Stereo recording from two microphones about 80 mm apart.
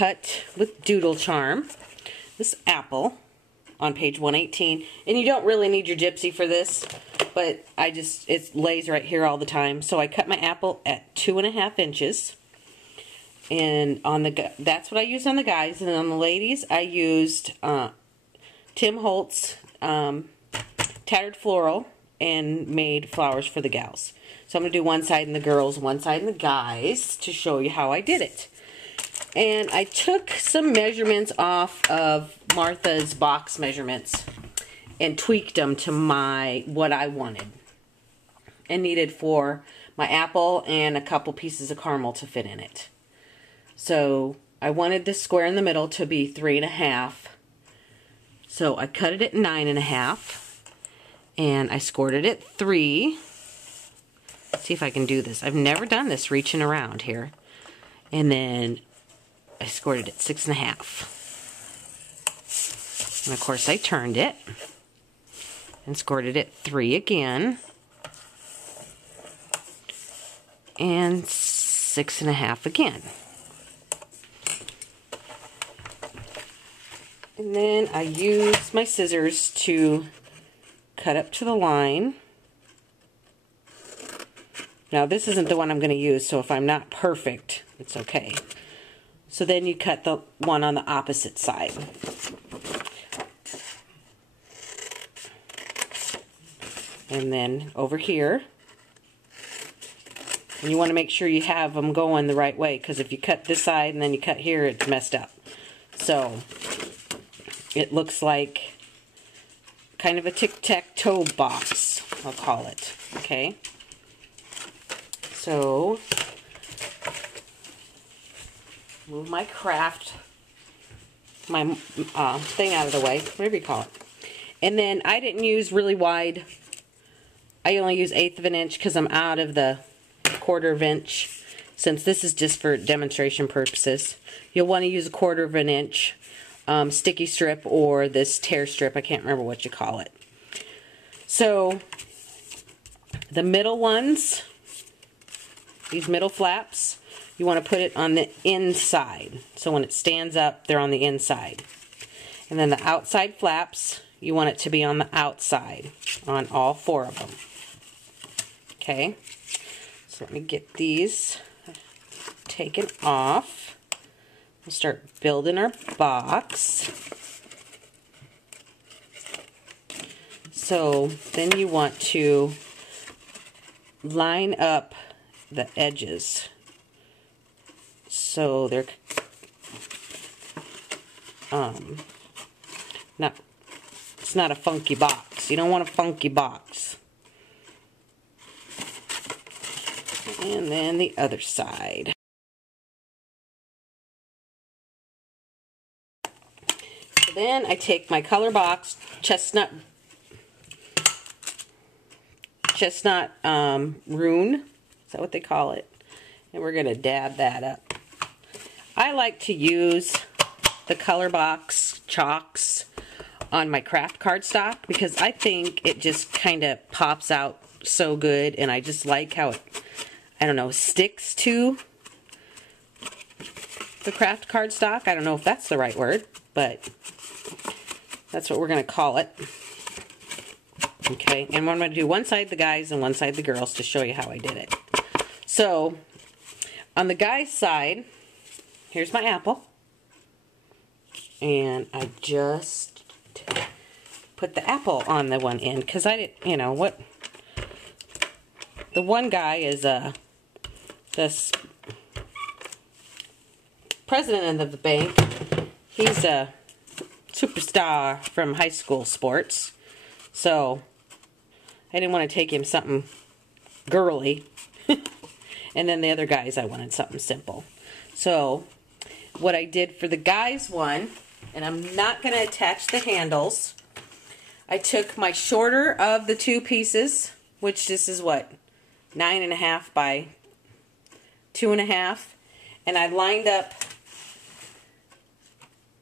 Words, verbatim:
cut with Doodle Charm this apple on page one eighteen, and you don't really need your Gypsy for this, but I just, it lays right here all the time. So I cut my apple at two and a half inches, and on the, that's what I used on the guys, and on the ladies I used uh, Tim Holtz um, Tattered Floral and made flowers for the gals. So I'm going to do one side in the girls, one side in the guys to show you how I did it. And I took some measurements off of Martha's box measurements and tweaked them to my what I wanted and needed for my apple and a couple pieces of caramel to fit in it. So I wanted this square in the middle to be three and a half. So I cut it at nine and a half, and I scored it at three. Let's see if I can do this. I've never done this reaching around here. And then I scored it at six and a half. And of course I turned it and scored it at three again. And six and a half again. And then I used my scissors to cut up to the line. Now this isn't the one I'm going to use, so if I'm not perfect, it's okay. So then you cut the one on the opposite side. And then over here, and you want to make sure you have them going the right way, because if you cut this side and then you cut here, it's messed up. So it looks like kind of a tic-tac-toe box, I'll call it, okay? So, move my craft, my uh, thing out of the way, whatever you call it. And then I didn't use really wide, I only use eighth of an inch because I'm out of the quarter of inch, since this is just for demonstration purposes. You'll want to use a quarter of an inch um, sticky strip or this tear strip, I can't remember what you call it. So, the middle ones, these middle flaps, you want to put it on the inside. So when it stands up, they're on the inside. And then the outside flaps, you want it to be on the outside, on all four of them. Okay, so let me get these taken off. We'll start building our box. So then you want to line up the edges so they're um not it's not a funky box. You don't want a funky box. And then the other side. So then I take my color box, chestnut chestnut um rune. Is that what they call it? And we're going to dab that up. I like to use the color box chalks on my craft cardstock because I think it just kind of pops out so good, and I just like how it, I don't know, sticks to the craft cardstock. I don't know if that's the right word, but that's what we're going to call it. Okay, and I'm going to do one side the guys and one side the girls to show you how I did it. So, on the guy's side, here's my apple, and I just put the apple on the one end, because I didn't, you know, what, the one guy is uh, this president of the bank. He's a superstar from high school sports, so I didn't want to take him something girly. And then the other guys, I wanted something simple. So, what I did for the guys one, and I'm not going to attach the handles, I took my shorter of the two pieces, which this is what, nine and a half by two and a half, and I lined up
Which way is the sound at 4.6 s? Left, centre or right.
Centre.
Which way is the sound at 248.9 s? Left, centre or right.
Centre.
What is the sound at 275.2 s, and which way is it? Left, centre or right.
Speech, left.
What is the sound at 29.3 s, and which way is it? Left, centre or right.
Speech, centre.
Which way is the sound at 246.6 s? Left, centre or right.
Right.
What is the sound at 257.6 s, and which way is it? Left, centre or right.
Speech, right.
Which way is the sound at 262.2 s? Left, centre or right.
Right.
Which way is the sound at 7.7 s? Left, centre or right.
Right.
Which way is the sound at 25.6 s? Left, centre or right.
Centre.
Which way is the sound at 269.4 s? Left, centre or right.
Right.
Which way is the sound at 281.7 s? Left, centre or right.
Left.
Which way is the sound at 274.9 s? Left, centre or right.
Left.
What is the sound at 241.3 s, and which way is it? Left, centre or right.
Speech, right.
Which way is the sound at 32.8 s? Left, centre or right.
Right.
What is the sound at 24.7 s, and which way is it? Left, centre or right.
Speech, right.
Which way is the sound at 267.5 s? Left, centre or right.
Right.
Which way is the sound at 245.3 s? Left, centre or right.
Right.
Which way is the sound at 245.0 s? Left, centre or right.
Right.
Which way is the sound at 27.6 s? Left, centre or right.
Right.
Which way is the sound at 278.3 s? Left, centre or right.
Left.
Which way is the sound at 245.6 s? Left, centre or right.
Right.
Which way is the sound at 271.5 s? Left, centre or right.
Left.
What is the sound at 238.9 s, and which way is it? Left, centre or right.
Speech, right.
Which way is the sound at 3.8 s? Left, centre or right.
Right.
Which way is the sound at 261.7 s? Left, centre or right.
Right.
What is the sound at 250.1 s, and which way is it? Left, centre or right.
Computer keyboard, centre.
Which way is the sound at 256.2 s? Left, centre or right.
Right.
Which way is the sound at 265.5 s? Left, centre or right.
Right.